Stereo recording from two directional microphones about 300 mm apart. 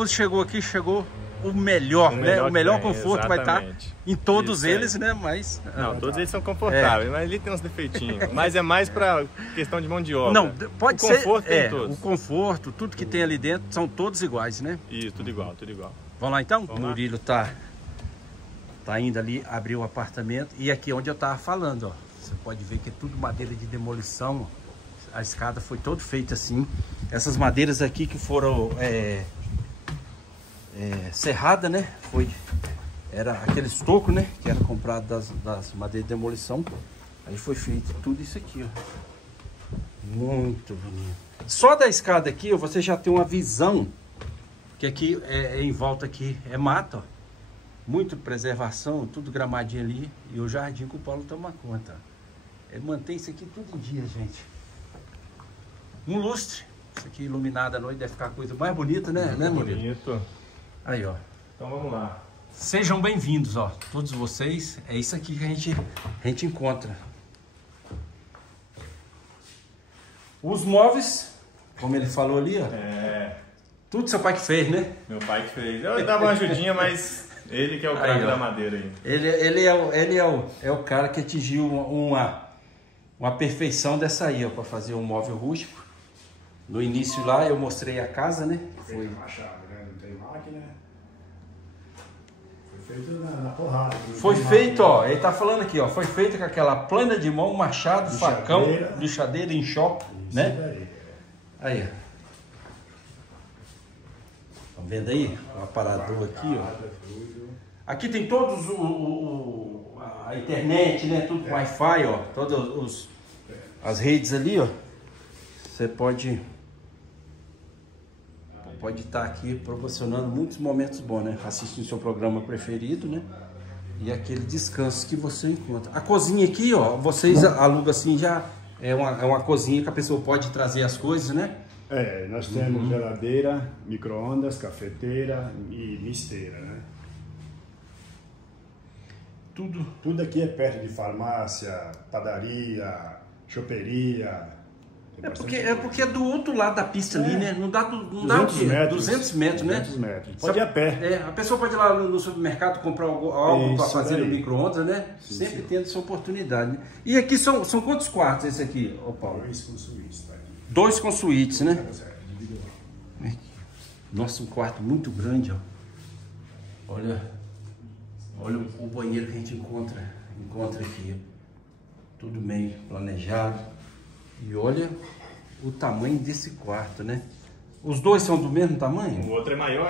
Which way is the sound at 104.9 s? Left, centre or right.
Centre.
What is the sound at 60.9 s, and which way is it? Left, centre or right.
Speech, centre.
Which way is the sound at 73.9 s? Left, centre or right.
Centre.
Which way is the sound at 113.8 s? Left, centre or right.
Centre.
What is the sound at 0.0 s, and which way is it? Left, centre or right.
Speech, centre.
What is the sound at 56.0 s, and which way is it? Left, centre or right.
Speech, centre.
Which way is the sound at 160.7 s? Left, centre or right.
Centre.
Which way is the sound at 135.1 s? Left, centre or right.
Centre.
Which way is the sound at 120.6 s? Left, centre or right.
Centre.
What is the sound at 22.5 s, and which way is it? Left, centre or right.
Speech, centre.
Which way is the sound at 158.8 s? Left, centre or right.
Left.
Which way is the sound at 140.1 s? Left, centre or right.
Centre.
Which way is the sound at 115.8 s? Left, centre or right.
Centre.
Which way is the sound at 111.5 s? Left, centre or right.
Centre.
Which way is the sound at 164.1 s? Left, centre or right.
Centre.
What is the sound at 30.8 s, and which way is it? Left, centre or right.
Speech, centre.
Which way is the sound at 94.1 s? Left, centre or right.
Centre.